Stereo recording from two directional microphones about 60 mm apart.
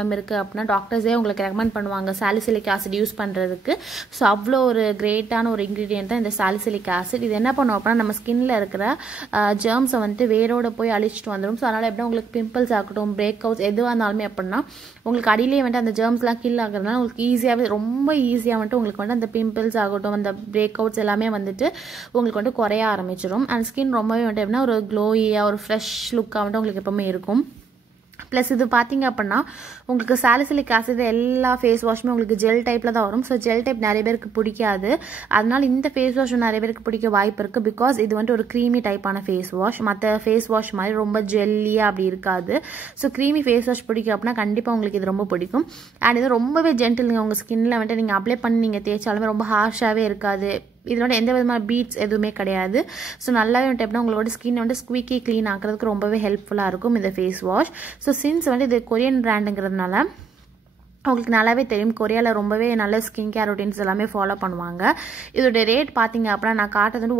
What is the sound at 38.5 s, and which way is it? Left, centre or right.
A woman's voice, right.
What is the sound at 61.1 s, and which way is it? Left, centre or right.
A woman's voice, centre.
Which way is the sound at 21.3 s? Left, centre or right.
Centre.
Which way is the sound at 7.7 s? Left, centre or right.
Right.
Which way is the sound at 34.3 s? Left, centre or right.
Right.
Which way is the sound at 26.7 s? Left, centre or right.
Right.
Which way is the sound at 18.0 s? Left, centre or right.
Right.